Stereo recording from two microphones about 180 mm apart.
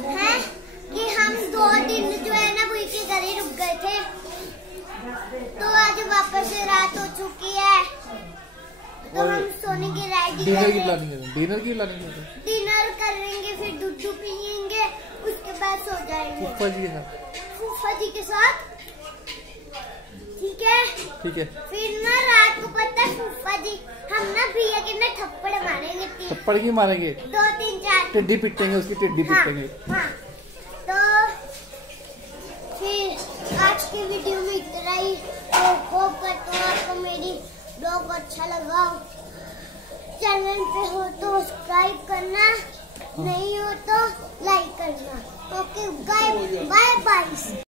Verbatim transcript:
है कि हम दो दिन जो है ना बुई के घर ही रुक गए थे, तो आज वापस रात हो चुकी है, तो हम सोने की रेडी डिनर की प्लानिंग है। डिनर की प्लानिंग है डिनर करेंगे, फिर दूध पियेंगे, उसके बाद सो जाएंगे फूफा जी के साथ फूफा जी के साथ ठीक है ठीक है। फिर ना रात को पता है फूफा जी हम ना भैया के ना थप्पड़ मारेंगे। थप्पड़ की मारेंगे? दो तीन चार टिड्डी पिटेंगे, उसकी टिड्डी हाँ, पिटेंगे। हाँ। तो फिर आज की वीडियो में इतना ही। तो होप करता हूँ आपको मेरी ब्लॉग अच्छा लगा। चैनल पे हो तो सब्सक्राइब करना, नहीं हो तो लाइक करना। Okay bye bye bye.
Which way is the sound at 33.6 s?
20° right (ahead or behind).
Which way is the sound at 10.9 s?
20° right (ahead or behind).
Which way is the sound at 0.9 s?
5° right (ahead or behind).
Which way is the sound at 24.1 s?
10° right (ahead or behind).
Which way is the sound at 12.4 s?
5° right (ahead or behind).